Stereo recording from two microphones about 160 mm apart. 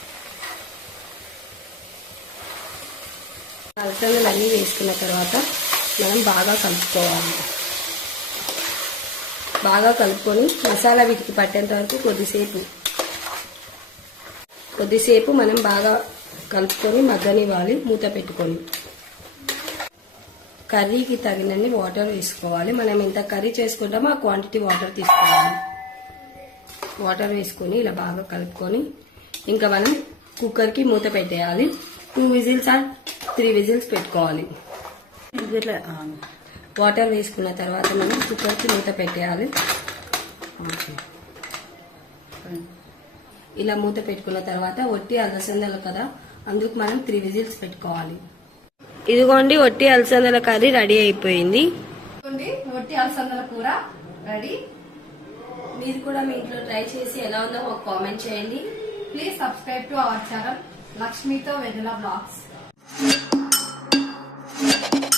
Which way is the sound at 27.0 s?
75° left (ahead or behind).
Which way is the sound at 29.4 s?
70° left (ahead or behind).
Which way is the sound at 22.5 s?
80° left.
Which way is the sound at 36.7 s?
65° left (ahead or behind).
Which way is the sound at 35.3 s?
10° right (ahead or behind).